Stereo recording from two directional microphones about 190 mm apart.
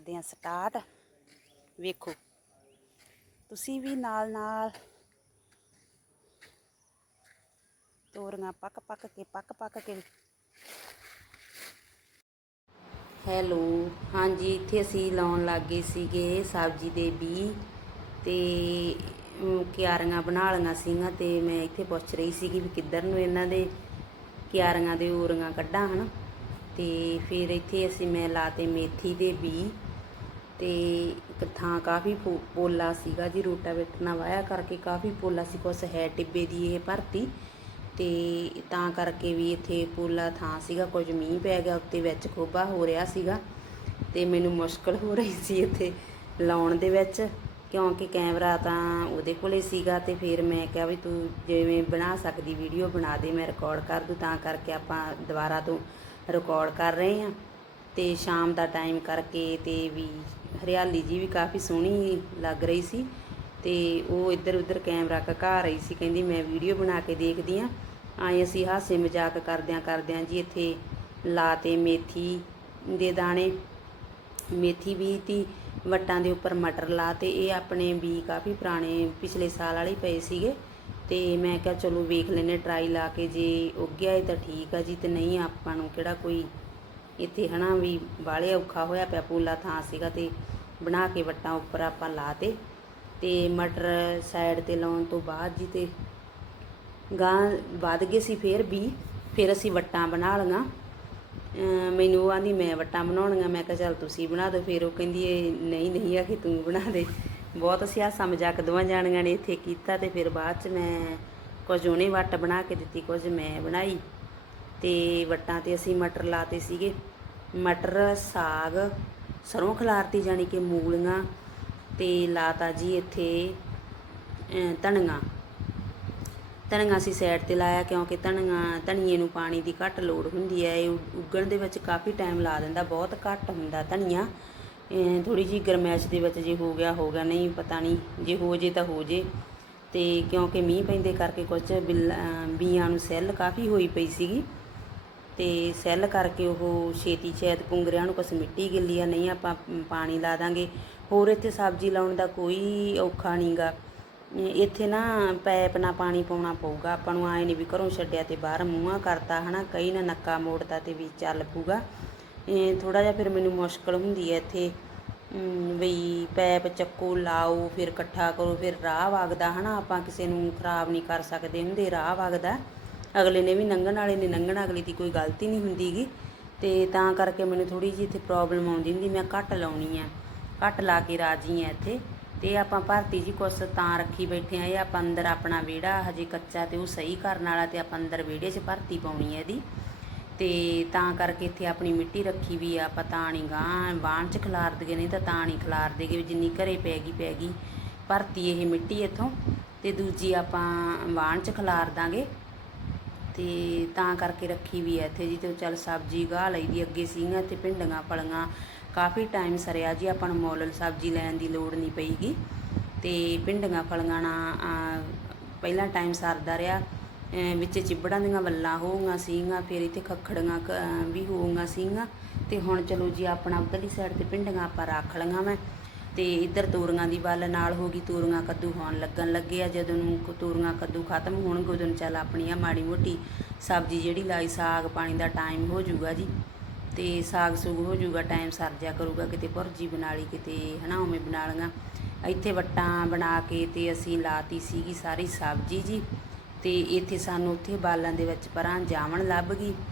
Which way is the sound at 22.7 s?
5° right (ahead or behind).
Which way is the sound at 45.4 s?
Centre (ahead or behind).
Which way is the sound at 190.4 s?
5° right (ahead or behind).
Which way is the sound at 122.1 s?
5° right (ahead or behind).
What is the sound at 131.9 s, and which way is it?
A woman's voice, centre (ahead or behind).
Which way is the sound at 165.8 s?
5° right (ahead or behind).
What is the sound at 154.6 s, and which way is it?
A woman's voice, 5° right (ahead or behind).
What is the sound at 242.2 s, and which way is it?
Speech, 5° right (ahead or behind).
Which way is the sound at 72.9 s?
5° right (ahead or behind).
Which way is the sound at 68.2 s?
5° right (ahead or behind).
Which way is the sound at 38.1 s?
Centre (ahead or behind).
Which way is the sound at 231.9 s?
5° right (ahead or behind).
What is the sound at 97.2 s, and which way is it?
Speech, 10° right (ahead or behind).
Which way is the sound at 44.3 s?
Centre (ahead or behind).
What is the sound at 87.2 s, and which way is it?
Speech, 10° right (ahead or behind).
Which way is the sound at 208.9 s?
5° right (ahead or behind).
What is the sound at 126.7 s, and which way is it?
A woman's voice, 5° right (ahead or behind).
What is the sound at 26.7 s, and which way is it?
A woman's voice, 10° right (ahead or behind).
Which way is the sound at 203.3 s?
5° right (ahead or behind).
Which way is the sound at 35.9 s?
5° right (ahead or behind).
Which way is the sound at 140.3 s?
5° right (ahead or behind).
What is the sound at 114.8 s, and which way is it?
Speech, 10° right (ahead or behind).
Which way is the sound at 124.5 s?
Centre (ahead or behind).